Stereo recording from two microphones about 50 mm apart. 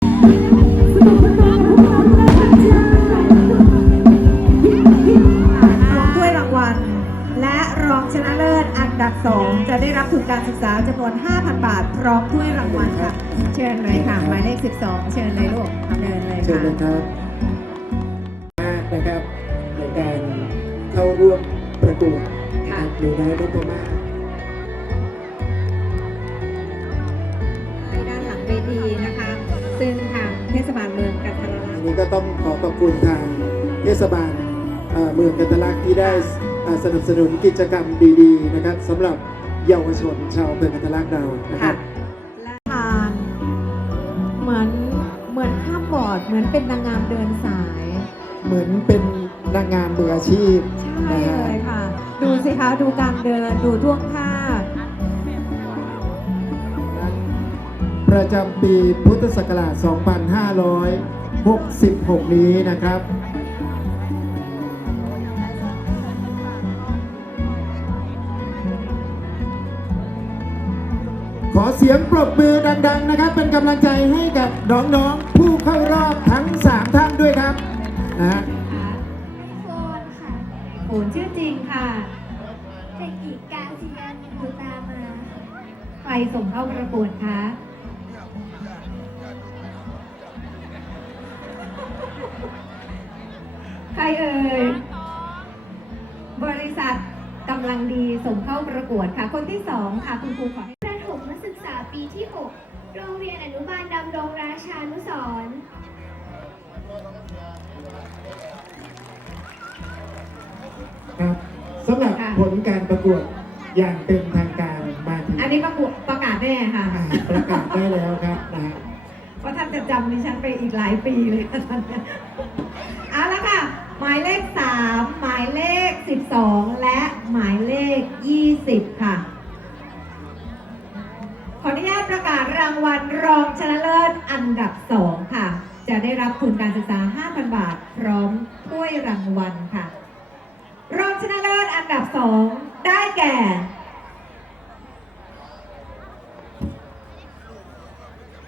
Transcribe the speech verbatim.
ถ้วยรางวัลและรองชนะเลิศอันดับสองจะได้รับทุนการศึกษาจำนวน ห้าพัน บาทพร้อมถ้วยรางวัลค่ะเชิญเลยค่ะหมายเลขสิบสองเชิญเลยลูกเดินเลยค่ะเชิญเลยครับนะครับในการเข้าร่วมประกวดหนูน้อยนพมาศด้านหลังเวทีนะคะซึ่งทางเทศบาลเมืองกันทรลักษณ์อันนี้ก็ต้องขอขอบคุณทางเทศบาลเมืองกันทรลักษณ์ที่ได้สนับสนุนกิจกรรมดีๆนะครับสำหรับเยาวชนชาวเมืองกันทรลักษณ์เรานะครับและทางเหมือนเหมือนข้ามบอร์ดเหมือนเป็นนางงามเดินสายเหมือนเป็นนางงามมืออาชีพใช่เลยค่ะดูสิคะดูการเดินดูท่วงท่าประจำปีพุทธศักราช สองพันห้าร้อยหกสิบหก นี้นะครับขอเสียงปรบมือดังๆนะครับเป็นกำลังใจให้กับน้องๆผู้เข้ารอบทั้งสามท่านด้วยครับนะฮะโอนชื่อจริงค่ะเด็กหญิงกาศิยาบุตามาใครส่งเข้าประกวดคะใครเอ่ยบริษัทกำลังดีส่งเข้าประกวดค่ะคนที่สองค่ะคุณครูขอให้ประถมศึกษาปีที่หกโรงเรียนอนุบาลดำรงราชานุสรณ์ครับสำหรับผลการประกวดอย่างเป็นทางการมาถึงอันนี้ประกวดประกาศแน่ค่ะประกาศได้แล้วครับนะเพราะท่านจะจำดิฉันไปอีกหลายปีเลยค่ะท่านเอาละค่ะหมายเลขสามหมายเลขสิบสองและหมายเลขยี่สิบค่ะขออนุญาตประกาศรางวัลรองชนะเลิศอันดับสองค่ะจะได้รับทุนการศึกษา ห้าพัน บาทพร้อมถ้วยรางวัลค่ะรองชนะเลิศอันดับสองได้แก่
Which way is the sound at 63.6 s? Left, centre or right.
Left.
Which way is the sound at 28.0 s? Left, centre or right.
Left.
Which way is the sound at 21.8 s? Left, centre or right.
Right.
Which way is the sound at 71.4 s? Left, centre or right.
Left.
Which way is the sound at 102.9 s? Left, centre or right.
Right.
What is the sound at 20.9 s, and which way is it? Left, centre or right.
Music, right.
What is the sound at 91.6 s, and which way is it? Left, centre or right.
Music, right.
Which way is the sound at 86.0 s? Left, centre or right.
Right.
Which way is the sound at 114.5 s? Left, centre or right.
Right.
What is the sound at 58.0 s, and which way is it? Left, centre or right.
Speech, left.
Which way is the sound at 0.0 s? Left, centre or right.
Right.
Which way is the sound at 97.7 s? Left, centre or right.
Right.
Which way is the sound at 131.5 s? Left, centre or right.
Right.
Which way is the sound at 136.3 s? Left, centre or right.
Right.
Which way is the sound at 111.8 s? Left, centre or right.
Right.